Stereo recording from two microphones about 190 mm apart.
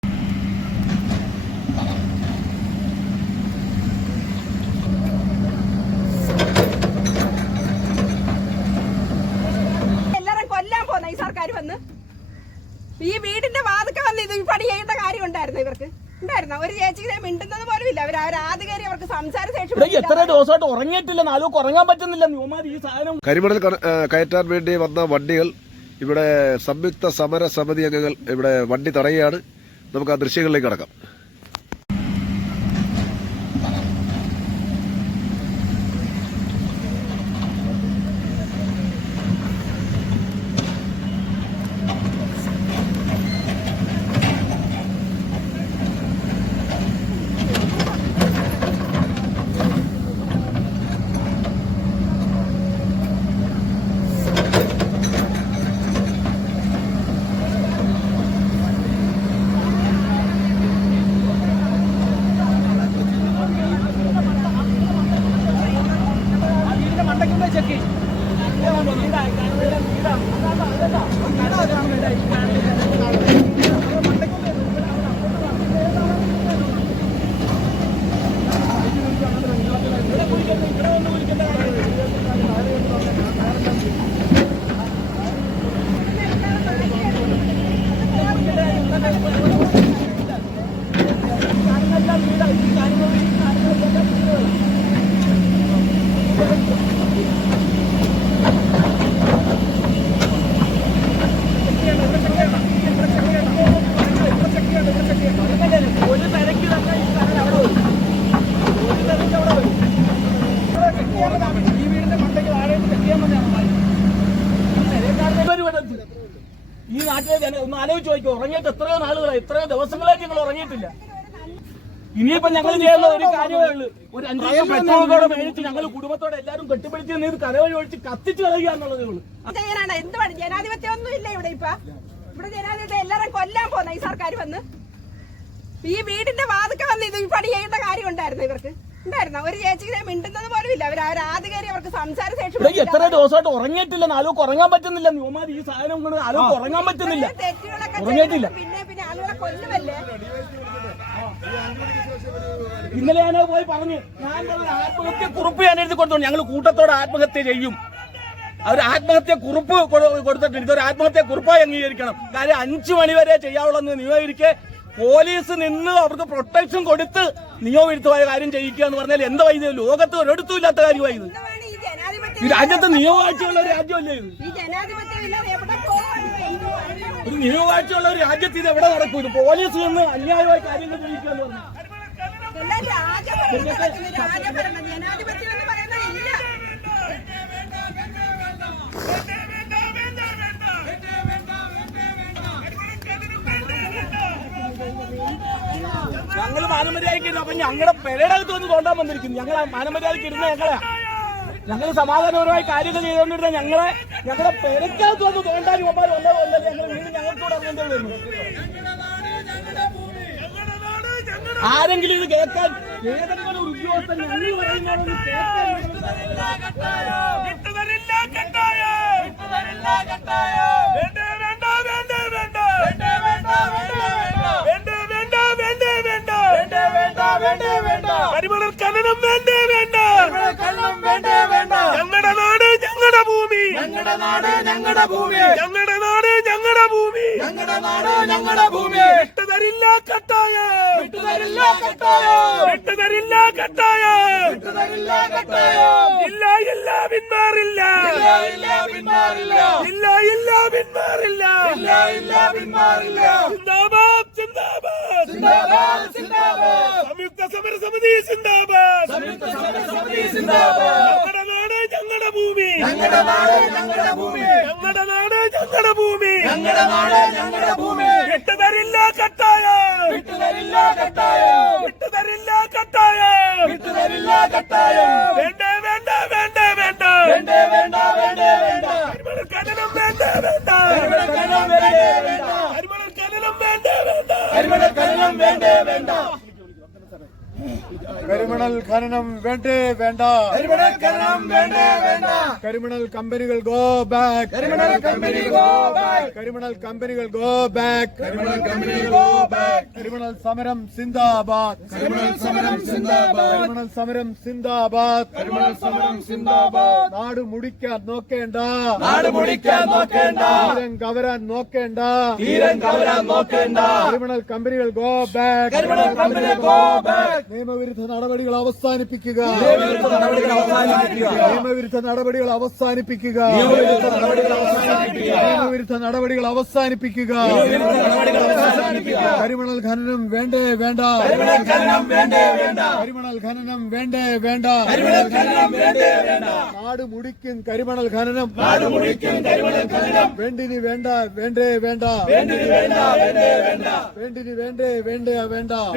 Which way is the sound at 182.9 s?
25° left (ahead or behind).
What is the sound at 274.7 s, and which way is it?
Battle cry, 10° left (ahead or behind).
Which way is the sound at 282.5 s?
15° right (ahead or behind).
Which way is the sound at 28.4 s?
5° left (ahead or behind).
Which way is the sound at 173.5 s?
55° right (ahead or behind).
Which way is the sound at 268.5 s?
15° left (ahead or behind).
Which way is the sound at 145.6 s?
35° right (ahead or behind).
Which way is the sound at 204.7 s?
50° left (ahead or behind).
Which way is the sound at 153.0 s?
50° right (ahead or behind).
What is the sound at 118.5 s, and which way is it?
A woman's voice, 5° right (ahead or behind).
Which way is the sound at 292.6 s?
Centre (ahead or behind).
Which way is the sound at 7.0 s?
60° left (ahead or behind).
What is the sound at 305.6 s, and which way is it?
Male singing, 30° right (ahead or behind).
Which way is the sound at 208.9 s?
60° left (ahead or behind).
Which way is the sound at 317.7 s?
30° left (ahead or behind).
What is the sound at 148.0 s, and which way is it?
A woman's voice, 25° right (ahead or behind).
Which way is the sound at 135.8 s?
5° left (ahead or behind).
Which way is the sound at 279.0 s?
5° right (ahead or behind).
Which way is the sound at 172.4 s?
Centre (ahead or behind).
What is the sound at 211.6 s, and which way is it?
A man's voice, 20° right (ahead or behind).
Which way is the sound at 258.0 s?
40° right (ahead or behind).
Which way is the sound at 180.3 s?
65° right (ahead or behind).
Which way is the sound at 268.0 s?
Centre (ahead or behind).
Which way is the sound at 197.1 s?
10° left (ahead or behind).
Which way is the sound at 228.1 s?
5° right (ahead or behind).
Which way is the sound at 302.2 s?
65° right (ahead or behind).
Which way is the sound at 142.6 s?
20° right (ahead or behind).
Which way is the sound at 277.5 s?
10° left (ahead or behind).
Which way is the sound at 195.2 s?
30° right (ahead or behind).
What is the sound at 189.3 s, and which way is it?
Vehicle, 50° right (ahead or behind).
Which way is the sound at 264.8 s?
25° right (ahead or behind).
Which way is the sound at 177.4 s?
55° left (ahead or behind).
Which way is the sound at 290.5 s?
15° right (ahead or behind).